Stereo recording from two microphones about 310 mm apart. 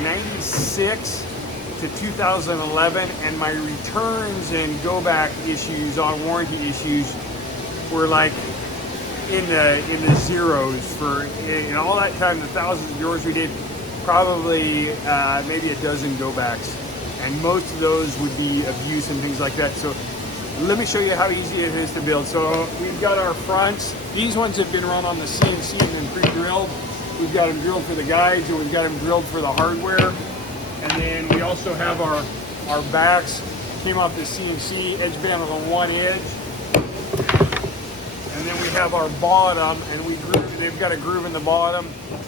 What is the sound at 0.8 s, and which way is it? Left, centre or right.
Speech, centre.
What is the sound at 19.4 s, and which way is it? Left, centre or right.
Speech, centre.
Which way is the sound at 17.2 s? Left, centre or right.
Centre.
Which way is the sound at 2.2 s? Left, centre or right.
Centre.